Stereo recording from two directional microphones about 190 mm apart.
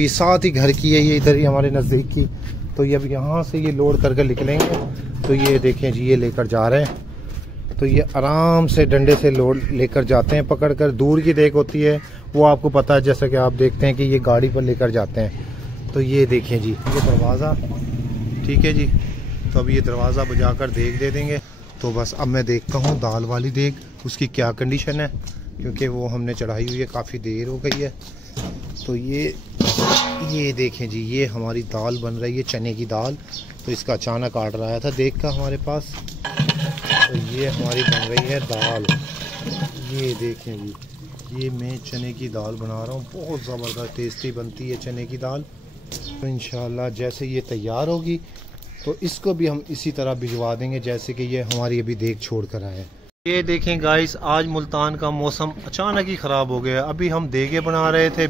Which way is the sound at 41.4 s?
Centre (ahead or behind).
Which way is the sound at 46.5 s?
5° left (ahead or behind).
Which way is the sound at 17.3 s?
20° left (ahead or behind).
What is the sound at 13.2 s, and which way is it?
Speech, 10° left (ahead or behind).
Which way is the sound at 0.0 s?
5° left (ahead or behind).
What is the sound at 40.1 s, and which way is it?
Speech, 5° right (ahead or behind).